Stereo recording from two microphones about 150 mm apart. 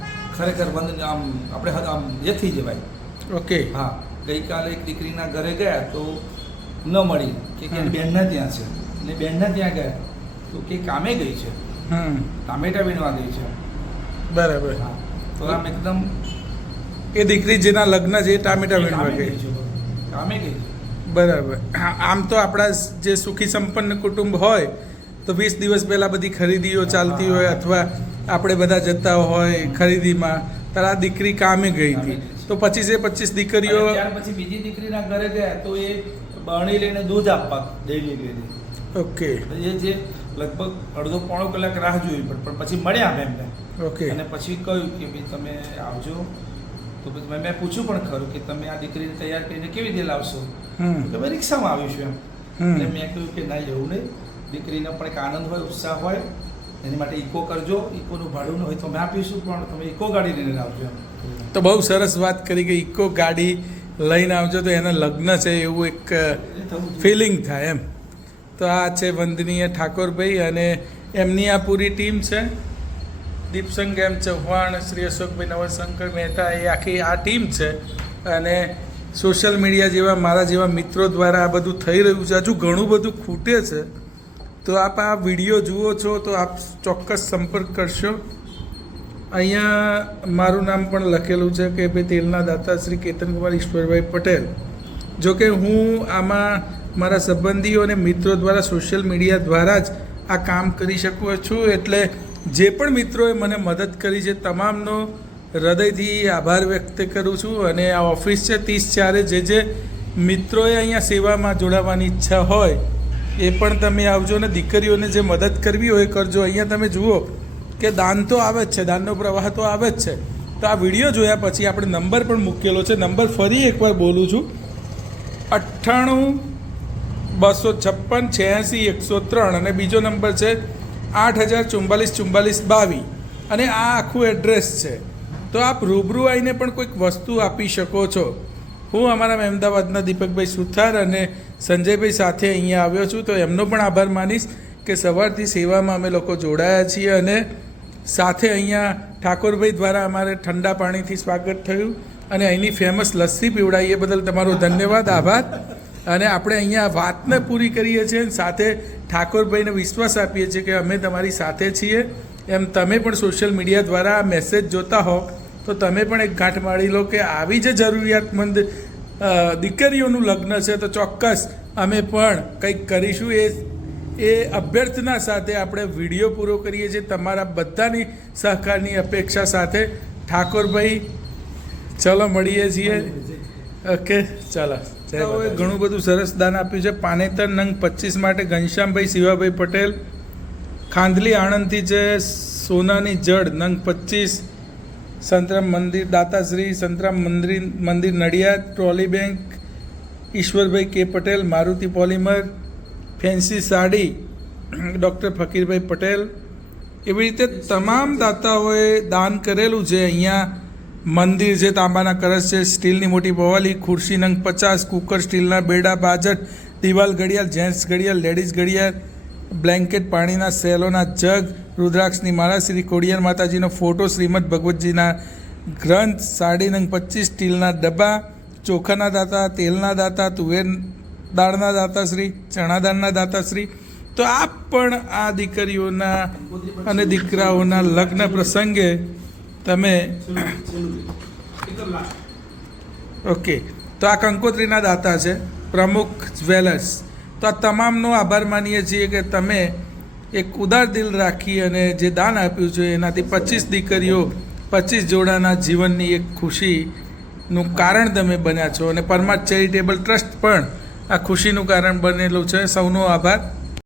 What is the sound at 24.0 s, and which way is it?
Speech, 15° right (ahead or behind).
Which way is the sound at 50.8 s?
10° right (ahead or behind).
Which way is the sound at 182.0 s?
15° right (ahead or behind).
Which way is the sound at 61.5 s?
10° right (ahead or behind).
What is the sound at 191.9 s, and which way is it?
A man's voice, 5° right (ahead or behind).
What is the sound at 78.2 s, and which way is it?
A man's voice, 15° right (ahead or behind).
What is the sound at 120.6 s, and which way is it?
A man's voice, 20° right (ahead or behind).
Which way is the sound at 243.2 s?
15° right (ahead or behind).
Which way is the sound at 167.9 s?
15° right (ahead or behind).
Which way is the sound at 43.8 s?
15° right (ahead or behind).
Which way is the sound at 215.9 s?
20° right (ahead or behind).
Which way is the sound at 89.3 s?
5° right (ahead or behind).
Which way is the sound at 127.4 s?
Centre (ahead or behind).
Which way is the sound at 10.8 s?
10° right (ahead or behind).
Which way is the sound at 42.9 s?
Centre (ahead or behind).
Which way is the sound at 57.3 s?
10° right (ahead or behind).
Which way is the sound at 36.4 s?
5° right (ahead or behind).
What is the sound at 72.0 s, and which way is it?
A man's voice, 10° right (ahead or behind).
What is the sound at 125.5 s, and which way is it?
Speech, 5° right (ahead or behind).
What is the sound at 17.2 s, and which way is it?
A man's voice, 15° right (ahead or behind).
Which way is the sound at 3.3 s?
5° right (ahead or behind).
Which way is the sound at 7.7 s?
15° right (ahead or behind).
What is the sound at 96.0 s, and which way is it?
A man's voice, 5° right (ahead or behind).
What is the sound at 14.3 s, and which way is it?
A man's voice, 15° right (ahead or behind).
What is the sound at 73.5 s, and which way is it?
A man's voice, centre (ahead or behind).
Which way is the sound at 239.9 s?
10° right (ahead or behind).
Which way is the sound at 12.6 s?
Centre (ahead or behind).